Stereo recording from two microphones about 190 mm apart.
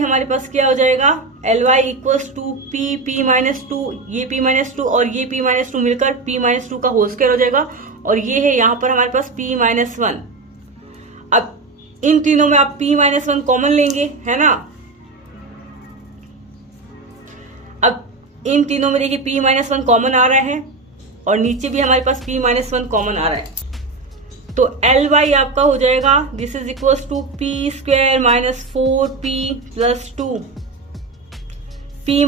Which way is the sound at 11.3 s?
40° right (ahead or behind).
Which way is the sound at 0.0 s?
40° right (ahead or behind).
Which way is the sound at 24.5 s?
40° right (ahead or behind).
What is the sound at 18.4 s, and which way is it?
Speech, 40° right (ahead or behind).